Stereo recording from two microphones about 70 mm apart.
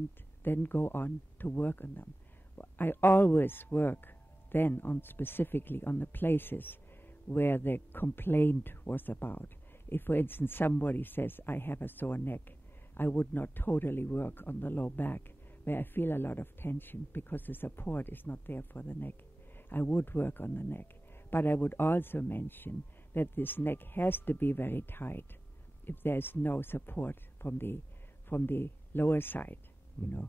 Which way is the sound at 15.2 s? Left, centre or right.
Left.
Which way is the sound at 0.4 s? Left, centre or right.
Left.